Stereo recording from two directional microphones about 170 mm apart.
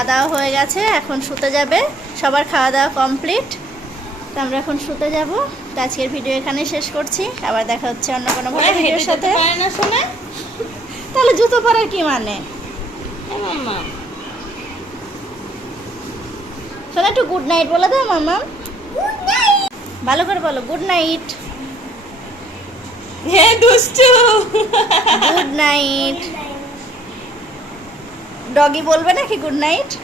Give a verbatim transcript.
খাওয়া দাওয়া হয়ে গেছে, এখন শুতে যাবে। সবার খাওয়া দাওয়া কমপ্লিট, তো আমরা এখন শুতে যাব। তো আজকের ভিডিও এখানেই শেষ করছি, আবার দেখা হচ্ছে অন্য কোনো ভালো ভিডিওর সাথে। না শোনা তাহলে জুতো পরার কি মানে? মামা শোনা একটু গুড নাইট বলে দাও। মামা গুড নাইট ভালো করে বলো, গুড নাইট। হে দুষ্টু গুড নাইট। ডগি বলবে নাকি গুড নাইট?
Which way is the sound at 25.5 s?
5° left (ahead or behind).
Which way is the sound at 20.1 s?
Centre (ahead or behind).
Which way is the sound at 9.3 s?
40° left (ahead or behind).